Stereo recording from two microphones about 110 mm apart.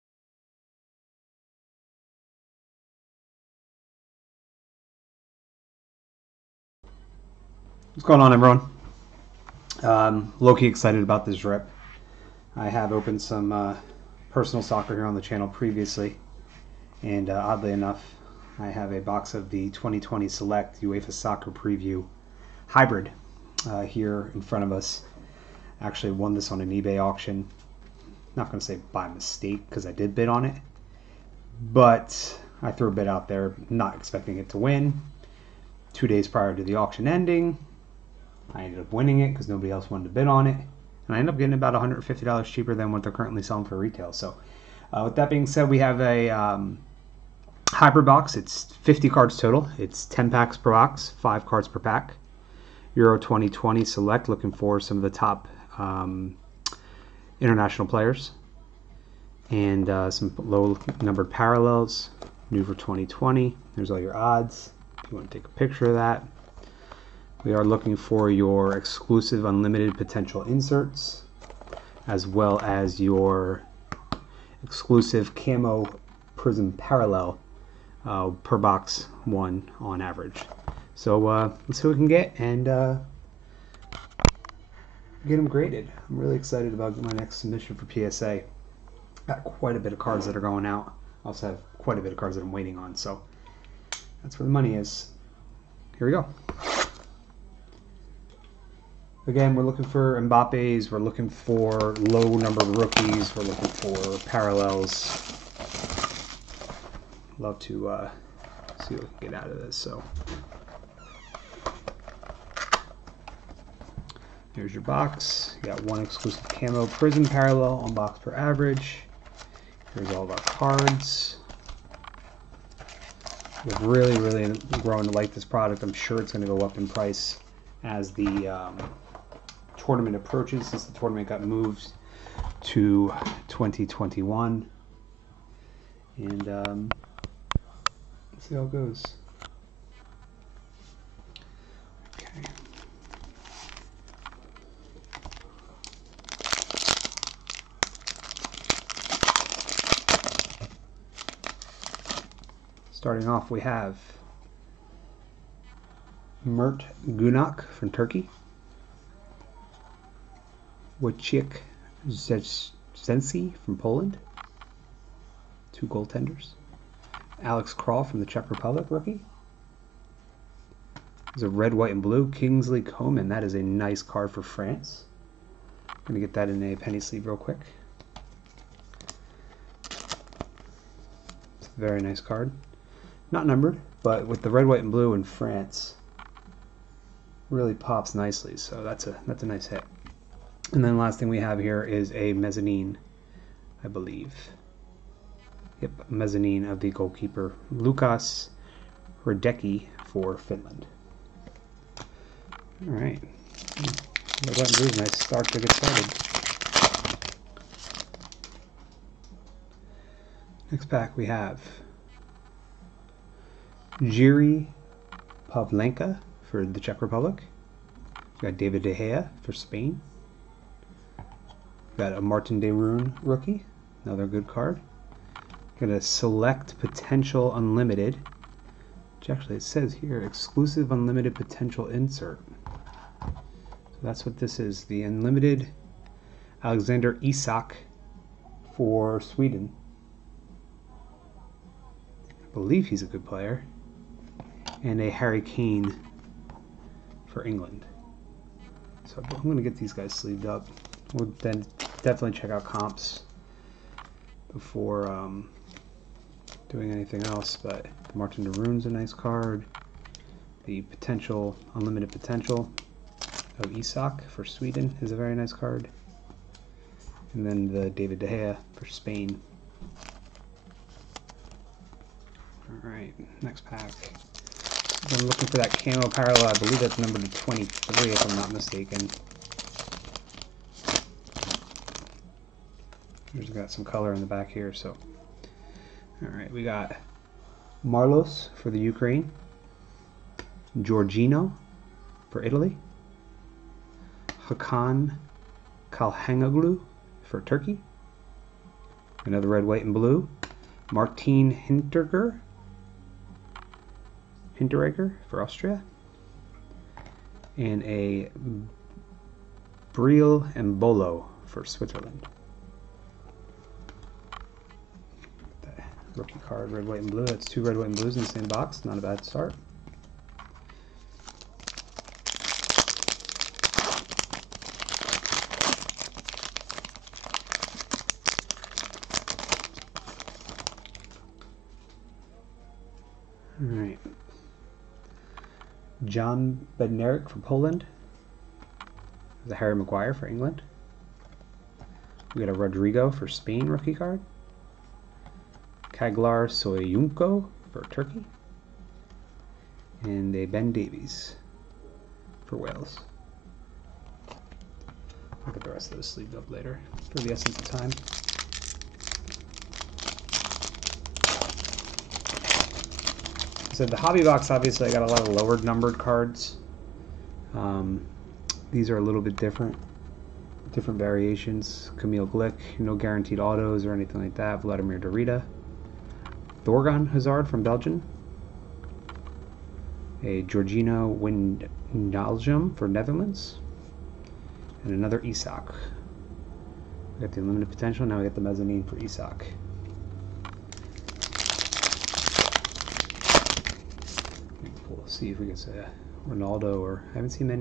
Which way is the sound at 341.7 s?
Centre (ahead or behind).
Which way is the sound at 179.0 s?
25° right (ahead or behind).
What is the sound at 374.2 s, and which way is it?
Speech, centre (ahead or behind).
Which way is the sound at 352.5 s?
Centre (ahead or behind).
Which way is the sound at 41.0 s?
Centre (ahead or behind).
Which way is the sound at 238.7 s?
30° left (ahead or behind).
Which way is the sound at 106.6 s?
Centre (ahead or behind).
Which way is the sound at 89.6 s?
25° left (ahead or behind).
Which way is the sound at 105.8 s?
15° right (ahead or behind).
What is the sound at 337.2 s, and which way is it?
Speech, centre (ahead or behind).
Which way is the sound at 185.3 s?
25° left (ahead or behind).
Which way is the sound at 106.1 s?
30° right (ahead or behind).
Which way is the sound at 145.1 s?
5° left (ahead or behind).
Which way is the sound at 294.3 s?
Centre (ahead or behind).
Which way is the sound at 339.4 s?
Centre (ahead or behind).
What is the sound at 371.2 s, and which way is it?
Speech, centre (ahead or behind).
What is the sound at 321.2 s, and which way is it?
Crumpling, 5° left (ahead or behind).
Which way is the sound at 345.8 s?
Centre (ahead or behind).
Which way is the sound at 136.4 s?
Centre (ahead or behind).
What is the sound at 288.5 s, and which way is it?
Speech, 5° left (ahead or behind).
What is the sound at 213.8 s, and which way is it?
Speech, centre (ahead or behind).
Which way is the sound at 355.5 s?
Centre (ahead or behind).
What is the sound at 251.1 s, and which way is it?
Speech, centre (ahead or behind).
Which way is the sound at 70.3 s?
30° left (ahead or behind).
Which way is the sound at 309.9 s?
Centre (ahead or behind).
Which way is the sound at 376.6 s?
Centre (ahead or behind).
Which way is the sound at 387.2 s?
Centre (ahead or behind).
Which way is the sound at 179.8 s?
Centre (ahead or behind).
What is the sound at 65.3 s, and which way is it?
Speech, centre (ahead or behind).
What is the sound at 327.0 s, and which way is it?
Crumpling, 20° left (ahead or behind).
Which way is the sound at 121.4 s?
25° left (ahead or behind).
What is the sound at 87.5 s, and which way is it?
Speech, centre (ahead or behind).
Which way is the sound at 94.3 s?
5° left (ahead or behind).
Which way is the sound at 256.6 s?
5° left (ahead or behind).